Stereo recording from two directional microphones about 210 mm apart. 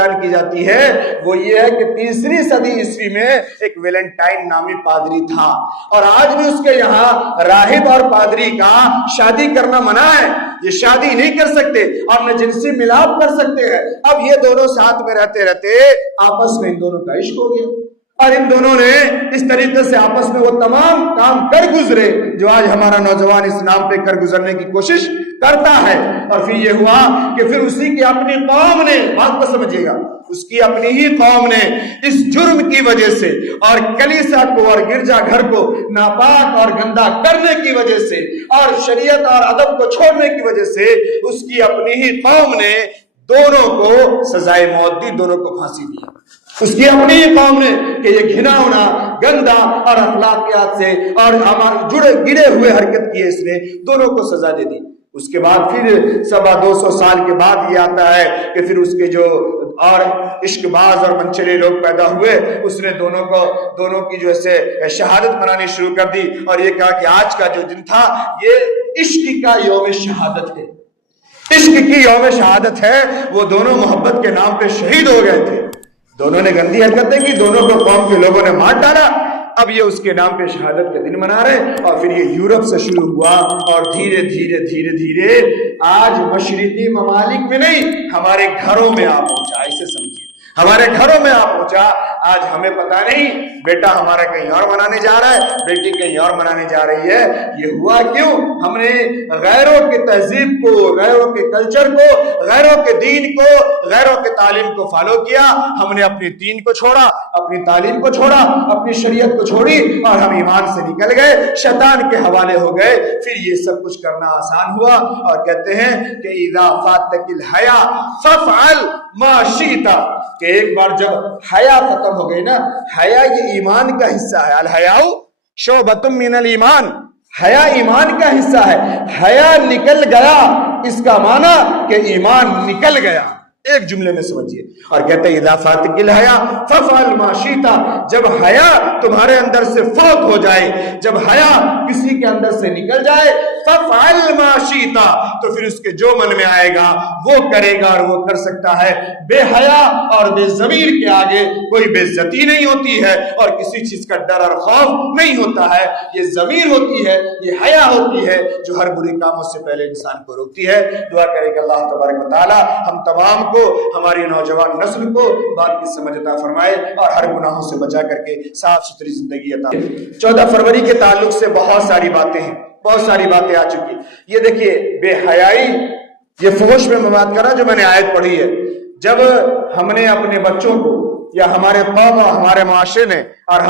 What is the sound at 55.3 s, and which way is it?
A man's voice, 45° right (ahead or behind).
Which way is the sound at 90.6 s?
55° right (ahead or behind).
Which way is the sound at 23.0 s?
50° right (ahead or behind).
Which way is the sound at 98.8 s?
45° right (ahead or behind).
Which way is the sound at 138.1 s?
50° right (ahead or behind).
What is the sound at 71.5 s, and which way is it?
A man's voice, 50° right (ahead or behind).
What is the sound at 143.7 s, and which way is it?
A man's voice, 50° right (ahead or behind).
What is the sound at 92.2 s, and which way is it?
A man's voice, 45° right (ahead or behind).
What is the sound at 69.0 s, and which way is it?
Speech, 45° right (ahead or behind).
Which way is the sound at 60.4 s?
55° right (ahead or behind).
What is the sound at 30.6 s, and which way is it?
A man's voice, 50° right (ahead or behind).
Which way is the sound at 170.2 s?
40° right (ahead or behind).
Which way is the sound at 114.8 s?
50° right (ahead or behind).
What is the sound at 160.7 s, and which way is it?
A man's voice, 50° right (ahead or behind).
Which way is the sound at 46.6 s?
40° right (ahead or behind).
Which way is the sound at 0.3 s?
55° right (ahead or behind).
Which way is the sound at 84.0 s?
55° right (ahead or behind).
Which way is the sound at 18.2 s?
50° right (ahead or behind).